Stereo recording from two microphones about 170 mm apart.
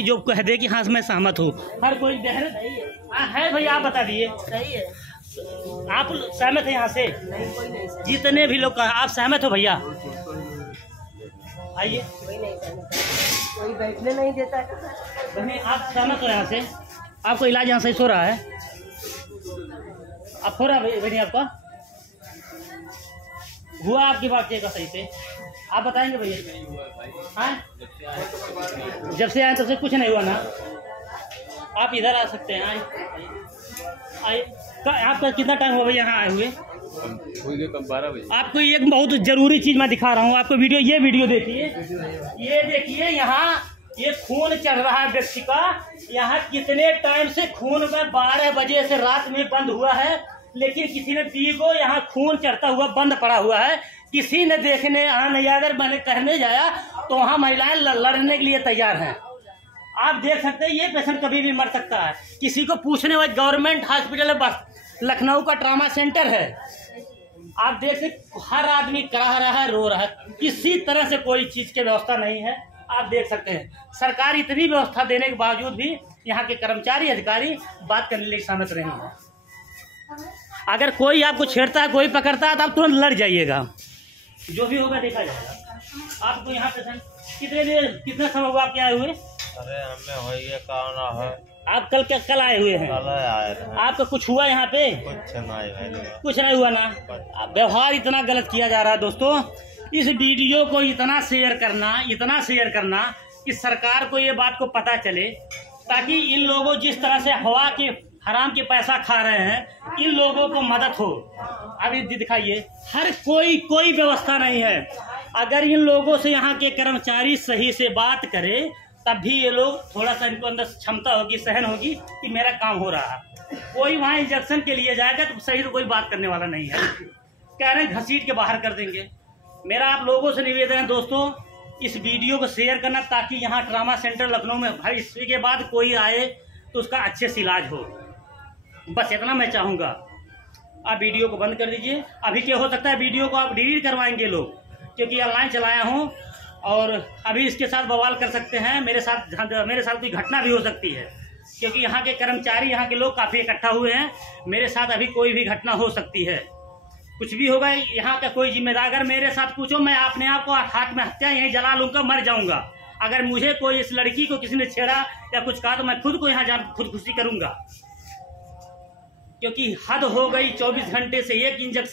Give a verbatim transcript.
जो कह दे कि हाँ मैं सहमत हूँ, हर कोई गहरे है, है भैया आप बता दिए। सही है, आप सहमत है यहाँ से? नहीं, कोई नहीं सहमत। जितने भी लोग आप सहमत हो भैया? आइए। कोई नहीं सहमत, कोई बैठने नहीं देता। आप सहमत हो यहाँ से? आपको इलाज यहाँ से हो रहा है? आप हो रहा है भैया? आपका हुआ आपकी बात का सही से? आप बताएंगे भैया? हाँ, जब से आए तब से कुछ नहीं हुआ ना? आप इधर आ सकते हैं, आए आए। आपका कितना टाइम हुआ भैया यहाँ आए हुए? बारह बजे। आपको एक बहुत जरूरी चीज़ मैं दिखा रहा हूँ आपको। वीडियो, ये वीडियो देखिए, ये देखिए यहाँ ये खून चढ़ रहा है व्यक्ति का। यहाँ कितने टाइम से खून में बारह बजे से रात में बंद हुआ है, लेकिन किसी ने दी को यहाँ खून चढ़ता हुआ बंद पड़ा हुआ है। किसी ने देखने आ नहीं, अगर मैंने कहने जाया तो वहाँ महिलाएं लड़ने के लिए तैयार हैं। आप देख सकते हैं ये पेशेंट कभी भी मर सकता है। किसी को पूछने वाले गवर्नमेंट हॉस्पिटल है, लखनऊ का ट्रामा सेंटर है। आप देख सकते हर आदमी करा रहा है, रो रहा है, किसी तरह से कोई चीज़ की व्यवस्था नहीं है। आप देख सकते हैं सरकार इतनी व्यवस्था देने के बावजूद भी यहाँ के कर्मचारी अधिकारी बात करने के लिए सहमत नहीं है। अगर कोई आपको छेड़ता है, कोई पकड़ता है तो आप तुरंत लड़ जाइएगा, जो भी होगा देखा जाएगा। आपको यहाँ पे कितने देर कितना समय हुआ आपके आए हुए? अरे हमें हो गया कहाँ है। आप कल क्या कल आए हुए हैं? कल आए थे। आपका कुछ हुआ यहाँ पे? कुछ नहीं, कुछ नहीं हुआ ना। व्यवहार इतना गलत किया जा रहा है दोस्तों। इस वीडियो को इतना शेयर करना, इतना शेयर करना कि सरकार को ये बात को पता चले, ताकि इन लोगों जिस तरह से हवा के हराम के पैसा खा रहे हैं, इन लोगों को मदद हो। अभी दिखाइए, हर कोई कोई व्यवस्था नहीं है। अगर इन लोगों से यहाँ के कर्मचारी सही से बात करे तब भी ये लोग थोड़ा सा, इनको अंदर क्षमता होगी, सहन होगी कि मेरा काम हो रहा है। कोई वहाँ इंजेक्शन के लिए जाएगा तो सही तो कोई बात करने वाला नहीं है, कह रहे हैं घसीट के बाहर कर देंगे। मेरा आप लोगों से निवेदन है दोस्तों, इस वीडियो को शेयर करना, ताकि यहाँ ट्रामा सेंटर लखनऊ में भाई इसके के बाद कोई आए तो उसका अच्छे से इलाज हो। बस इतना मैं चाहूँगा। आप वीडियो को बंद कर दीजिए। अभी क्या हो सकता है वीडियो को आप डिलीट करवाएंगे लोग, क्योंकि ऑनलाइन चलाया हूँ और अभी इसके साथ बवाल कर सकते हैं। मेरे साथ मेरे साथ कोई घटना भी हो सकती है, क्योंकि यहाँ के कर्मचारी, यहाँ के लोग काफ़ी इकट्ठा हुए हैं। मेरे साथ अभी कोई भी घटना हो सकती है, कुछ भी होगा। यहाँ का कोई जिम्मेदार, अगर मेरे साथ पूछो मैं अपने आप को हाथ में हत्या यहीं जला लूँगा, मर जाऊँगा। अगर मुझे कोई इस लड़की को किसी ने छेड़ा या कुछ कहा तो मैं खुद को यहाँ जान खुदकुशी करूँगा, क्योंकि हद हो गई। चौबीस घंटे से एक इंजेक्शन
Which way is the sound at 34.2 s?
45° right (ahead or behind).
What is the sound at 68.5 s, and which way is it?
Speech, 30° right (ahead or behind).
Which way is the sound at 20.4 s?
55° right (ahead or behind).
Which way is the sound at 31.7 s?
45° right (ahead or behind).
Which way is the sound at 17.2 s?
55° right (ahead or behind).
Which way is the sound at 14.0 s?
10° right (ahead or behind).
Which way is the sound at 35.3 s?
30° right (ahead or behind).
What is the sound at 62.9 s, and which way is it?
A man's voice, 5° right (ahead or behind).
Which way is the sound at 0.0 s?
65° right (ahead or behind).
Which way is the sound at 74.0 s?
10° right (ahead or behind).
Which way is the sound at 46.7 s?
30° right (ahead or behind).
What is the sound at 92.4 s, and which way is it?
A man's voice, 55° right (ahead or behind).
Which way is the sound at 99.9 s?
25° right (ahead or behind).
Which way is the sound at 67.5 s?
20° right (ahead or behind).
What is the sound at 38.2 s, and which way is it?
A man's voice, 60° right (ahead or behind).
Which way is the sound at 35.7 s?
55° right (ahead or behind).